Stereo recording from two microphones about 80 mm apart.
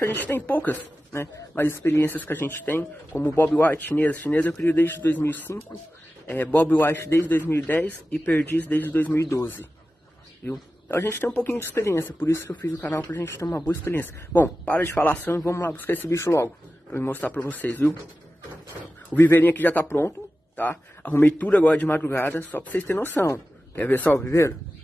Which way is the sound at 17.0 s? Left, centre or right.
Left.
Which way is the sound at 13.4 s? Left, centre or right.
Left.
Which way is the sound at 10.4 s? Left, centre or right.
Centre.